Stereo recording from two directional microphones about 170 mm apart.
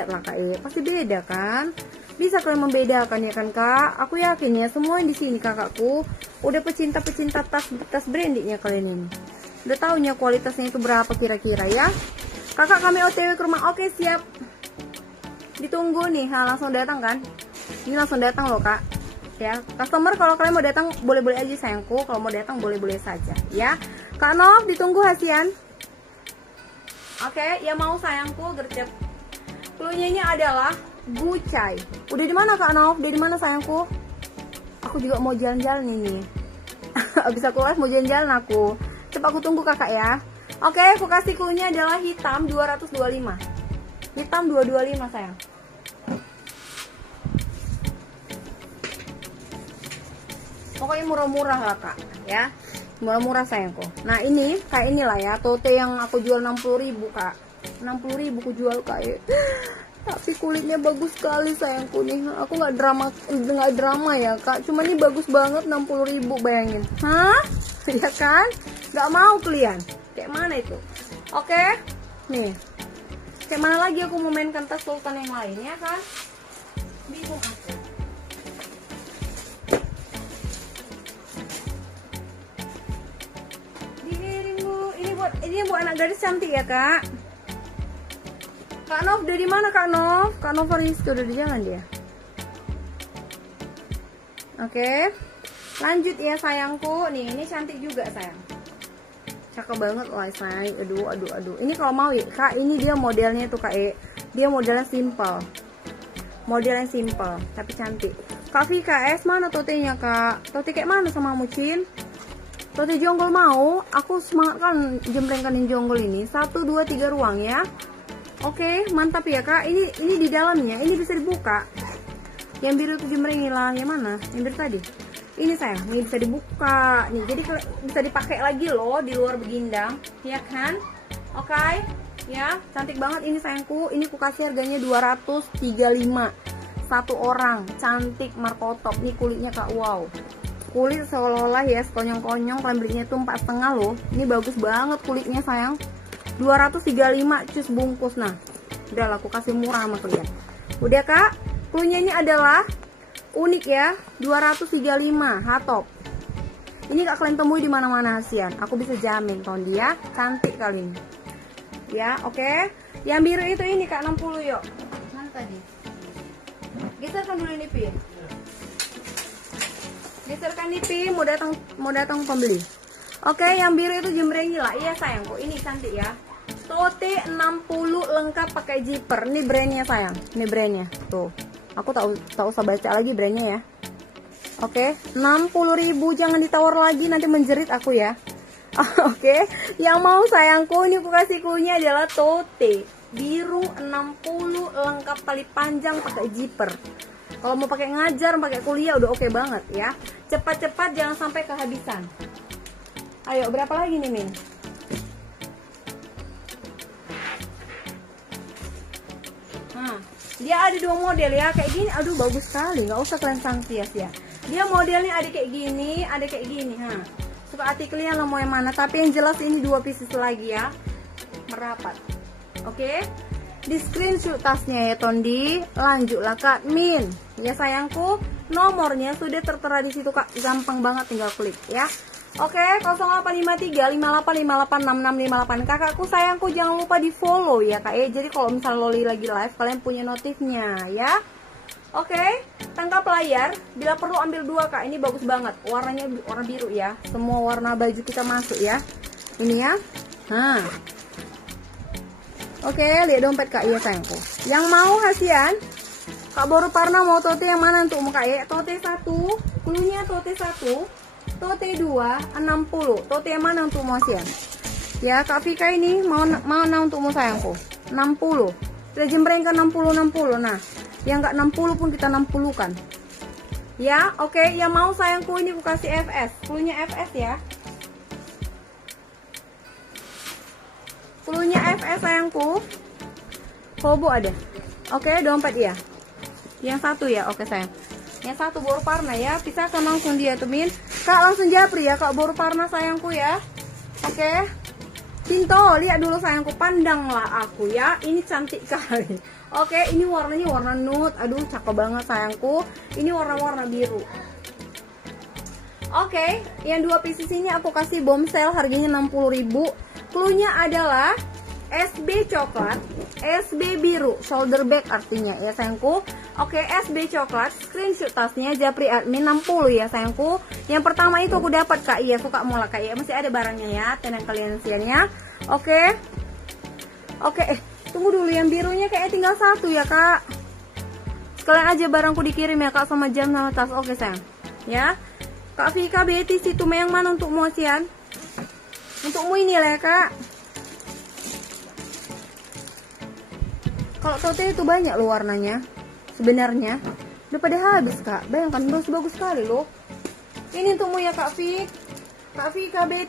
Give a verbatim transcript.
lah Kak ya, pasti beda kan? Bisa kalian membedakan ya kan Kak? Aku yakin ya semua di sini kakakku udah pecinta-pecinta tas tas brandednya kalian ini. Udah tahunya kualitasnya itu berapa kira-kira ya. Kakak kami O T W ke rumah. Oke siap. Ditunggu nih, ha, langsung datang kan? Ini langsung datang loh Kak. Ya, customer kalau kalian mau datang boleh-boleh aja sayangku, kalau mau datang boleh-boleh saja ya. Kak Nov ditunggu hasian. Oke, yang mau sayangku gercep. Cluenya ini adalah Gucci. Udah di mana Kak Nov? Udah di mana sayangku? Aku juga mau jalan-jalan ini. Abis aku live mau jalan-jalan aku. Coba aku tunggu kakak ya. Oke, aku kasih cluenya adalah hitam dua ratus dua puluh lima. Hitam dua ratus dua puluh lima sayang. Pokoknya murah-murah lah Kak ya. Murah-murah sayangku. Nah ini kayak inilah ya, tote yang aku jual enam puluh ribu Kak. enam puluh ribu aku jual Kak ya. Tapi kulitnya bagus sekali sayangku nih. Aku nggak drama nggak drama ya Kak. Cuma ini bagus banget enam puluh ribu bayangin. Hah? Ya kan? Nggak mau kalian? Kayak mana itu? Oke. Nih. Kayak mana lagi aku mau mainkan tas sultan yang lain ya kan? Bingung aku. Ini buat anak gadis cantik ya Kak. Kak Nov udah di mana Kak Nov? Kak Nov Rizky udah di jalan dia. Oke, lanjut ya sayangku. Nih ini cantik juga sayang. Cakep banget loh sayang. Aduh aduh aduh. Ini kalau mau ya Kak, ini dia modelnya tuh Kak E. Dia modelnya simple. Modelnya simple tapi cantik. Kak V K S mana totenya Kak? Tote kayak mana sama Mucin? Tote jonggol mau, aku semangat kan jembrengkanin jonggol ini. Satu, dua, tiga ruang ya. Oke, mantap ya Kak. Ini ini di dalamnya, ini bisa dibuka. Yang biru itu jembrengin lah, yang mana? Yang biru tadi. Ini sayang, ini bisa dibuka. Nih, jadi bisa dipakai lagi loh di luar begindang, ya kan? Oke, ya, cantik banget ini sayangku. Ini aku kasih harganya dua ratus tiga puluh lima. Satu orang, cantik markotop. Nih kulitnya Kak, wow. Kulit seolah-olah ya sekonyong-konyong, kalian belinya tuh empat setengah loh. Ini bagus banget kulitnya sayang. dua ratus tiga puluh lima cus bungkus. Nah udah lah aku kasih murah sama kalian. Udah Kak, cluenya ini adalah unik ya, dua ratus tiga puluh lima hatop. Ini gak kalian temui di mana-mana hasian. Aku bisa jamin tahun dia cantik kali ini ya. Oke, yang biru itu ini Kak enam puluh yuk. Mana tadi? Geserkan dulu ini Pi. Geserkan nih Pi, mau datang mau datang pembeli. Oke, yang biru itu jembrenggi lah. Iya sayangku, ini cantik ya. Tote enam puluh lengkap pakai zipper. Ini brandnya sayang. Ini brandnya. Tuh. Aku tak tak usah baca lagi brandnya ya. Oke, enam puluh ribu, jangan ditawar lagi, nanti menjerit aku ya. Oke, yang mau sayangku, ini aku kasih kuenya adalah tote biru enam puluh, lengkap tali panjang pakai zipper. Kalau mau pakai ngajar, pakai kuliah udah oke banget ya. Cepat-cepat, jangan sampai kehabisan. Ayo, berapa lagi nih, Min? Nah, dia ada dua model ya, kayak gini. Aduh, bagus sekali, nggak usah kalian sangkias ya. Dia modelnya ada kayak gini, ada kayak gini. Nah, suka hati kalian lo mau yang mana. Tapi yang jelas ini dua pieces lagi ya, merapat. Oke, di screenshot tasnya ya Tondi. Lanjutlah Kak Min. Ya sayangku, nomornya sudah tertera di situ Kak. Gampang banget, tinggal klik ya. Oke, nol delapan lima tiga lima delapan lima delapan enam enam lima delapan. Kakakku sayangku, jangan lupa di follow ya Kak ya. Jadi kalau misalnya Loli lagi live, kalian punya notifnya ya. Oke, tangkap layar. Bila perlu ambil dua Kak. Ini bagus banget. Warnanya warna biru ya. Semua warna baju kita masuk ya. Ini ya. Nah. Oke, lihat dompet Kak ya sayangku. Yang mau hasian, Kak Boru Parna mau tote yang mana untuk Kak ya? Tote satu, klunya tote satu, tote dua, enam puluh. Tote yang mana untuk mau hasian? Ya Kak Vika ini mau mana untuk mau sayangku? enam puluh. Kita jembreng ke enam puluh enam puluh. Nah, yang enggak enam puluh pun kita enam puluh kan. Ya, oke, okay. Yang mau sayangku ini aku kasih F S. Klunya F S ya. Klunya F S sayangku. Kobo ada. Oke, okay, dompet ya. Yang satu ya, oke okay, sayang. Yang satu Boru Parna ya. Pisahkan langsung dia tuh Min. Kak langsung japri ya Kak Boru Parna sayangku ya. Oke. Okay. Cinto, lihat dulu sayangku, pandanglah aku ya. Ini cantik kali. Oke, okay, ini warnanya warna nude. Aduh, cakep banget sayangku. Ini warna-warna biru. Oke, okay, yang dua pieces ini aku kasih bombshell, harganya enam puluh ribu. Cluenya adalah S B coklat, S B biru, shoulder bag artinya ya sayangku. Oke, S B coklat, screenshot tasnya japri admin enam puluh ya sayangku. Yang pertama itu aku dapat Kak iya, suka mola Kak iya, masih ada barangnya ya, tenang kalian siannya. Oke. Oke, eh tunggu dulu, yang birunya kayaknya tinggal satu ya Kak. Sekalian aja barangku dikirim ya Kak sama jam sama tas. Oke sayang. Ya. Kak Vika Betty situ yang mana untuk motion? Untukmu ini lah ya Kak. Kalau tote itu banyak loh warnanya. Sebenarnya udah pada habis Kak. Bayangkan bagus-bagus sekali loh. Ini untukmu ya Kak Vika. Kak Vika Betty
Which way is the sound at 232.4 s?
15° left (ahead or behind).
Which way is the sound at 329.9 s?
15° left (ahead or behind).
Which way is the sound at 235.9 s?
Centre (ahead or behind).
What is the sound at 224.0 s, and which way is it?
Speech, 15° left (ahead or behind).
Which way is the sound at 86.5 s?
15° left (ahead or behind).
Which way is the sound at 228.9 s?
15° left (ahead or behind).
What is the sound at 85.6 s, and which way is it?
Speech, centre (ahead or behind).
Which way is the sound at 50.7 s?
Centre (ahead or behind).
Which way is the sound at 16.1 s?
15° left (ahead or behind).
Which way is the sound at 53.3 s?
15° left (ahead or behind).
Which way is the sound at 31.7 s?
Centre (ahead or behind).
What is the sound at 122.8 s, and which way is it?
Speech, 15° left (ahead or behind).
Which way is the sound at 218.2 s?
15° left (ahead or behind).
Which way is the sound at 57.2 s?
Centre (ahead or behind).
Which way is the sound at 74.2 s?
Centre (ahead or behind).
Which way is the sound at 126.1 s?
Centre (ahead or behind).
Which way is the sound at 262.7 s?
Centre (ahead or behind).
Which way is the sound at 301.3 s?
5° left (ahead or behind).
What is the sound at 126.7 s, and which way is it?
A woman's voice, 20° left (ahead or behind).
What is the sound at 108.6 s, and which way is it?
Speech, 15° left (ahead or behind).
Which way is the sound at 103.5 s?
Centre (ahead or behind).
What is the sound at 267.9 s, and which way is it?
Speech, 20° left (ahead or behind).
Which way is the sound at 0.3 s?
20° left (ahead or behind).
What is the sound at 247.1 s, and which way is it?
Speech, 15° left (ahead or behind).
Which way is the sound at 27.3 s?
10° left (ahead or behind).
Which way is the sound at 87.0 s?
Centre (ahead or behind).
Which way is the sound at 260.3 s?
Centre (ahead or behind).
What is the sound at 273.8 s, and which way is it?
Speech, 15° left (ahead or behind).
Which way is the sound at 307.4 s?
20° left (ahead or behind).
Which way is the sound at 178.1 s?
10° left (ahead or behind).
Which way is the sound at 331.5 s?
10° left (ahead or behind).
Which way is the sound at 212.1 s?
20° left (ahead or behind).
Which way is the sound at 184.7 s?
20° left (ahead or behind).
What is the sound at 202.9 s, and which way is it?
Music, centre (ahead or behind).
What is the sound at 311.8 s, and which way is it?
A woman's voice, centre (ahead or behind).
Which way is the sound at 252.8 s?
20° left (ahead or behind).